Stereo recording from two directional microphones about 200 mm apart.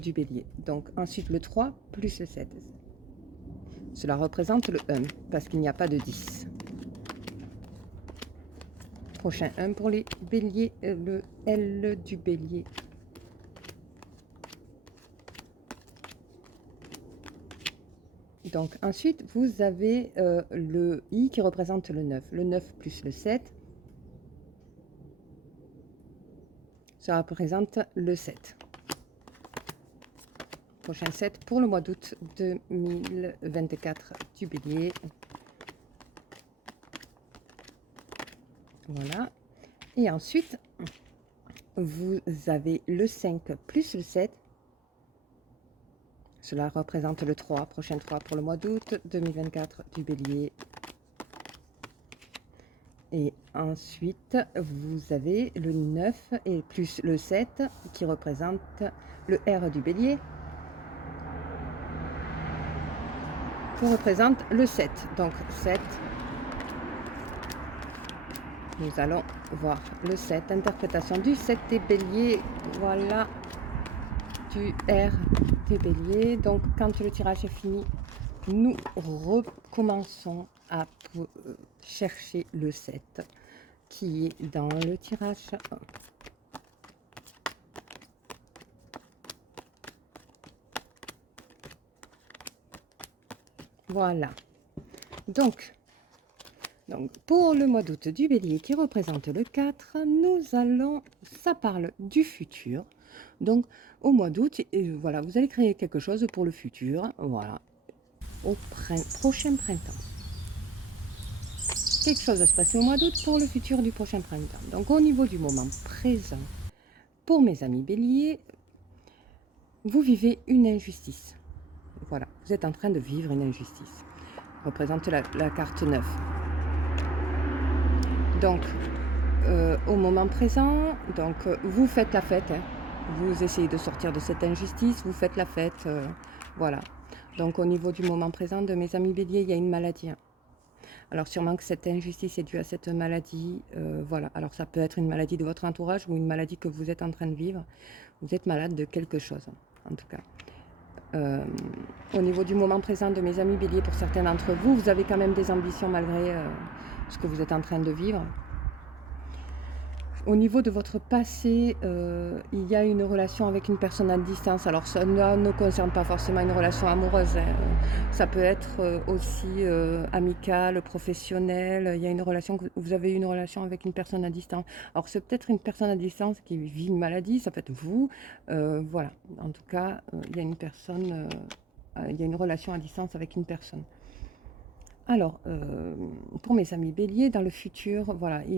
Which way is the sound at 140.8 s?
45° right (ahead or behind).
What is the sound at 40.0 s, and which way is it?
Speech, 50° right (ahead or behind).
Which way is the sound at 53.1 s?
50° right (ahead or behind).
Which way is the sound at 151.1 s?
45° right (ahead or behind).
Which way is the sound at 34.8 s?
5° left (ahead or behind).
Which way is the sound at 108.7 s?
45° right (ahead or behind).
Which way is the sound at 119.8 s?
45° right (ahead or behind).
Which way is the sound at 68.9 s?
50° right (ahead or behind).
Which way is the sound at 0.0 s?
50° right (ahead or behind).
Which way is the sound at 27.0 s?
45° right (ahead or behind).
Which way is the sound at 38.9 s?
40° right (ahead or behind).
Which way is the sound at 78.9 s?
45° right (ahead or behind).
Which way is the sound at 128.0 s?
45° right (ahead or behind).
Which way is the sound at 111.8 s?
45° right (ahead or behind).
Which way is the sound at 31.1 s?
50° right (ahead or behind).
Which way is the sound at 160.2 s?
45° right (ahead or behind).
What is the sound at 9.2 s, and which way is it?
Speech, 50° right (ahead or behind).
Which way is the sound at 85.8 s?
10° left (ahead or behind).